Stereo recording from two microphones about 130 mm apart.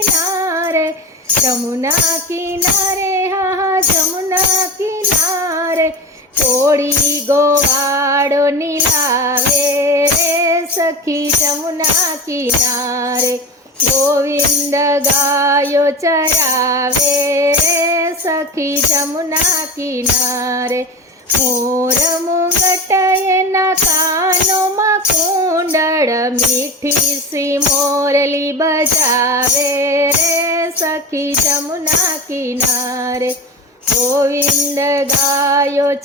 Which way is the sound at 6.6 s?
20° right (ahead or behind).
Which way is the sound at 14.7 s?
20° right (ahead or behind).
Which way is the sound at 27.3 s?
20° right (ahead or behind).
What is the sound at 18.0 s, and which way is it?
Music, 20° right (ahead or behind).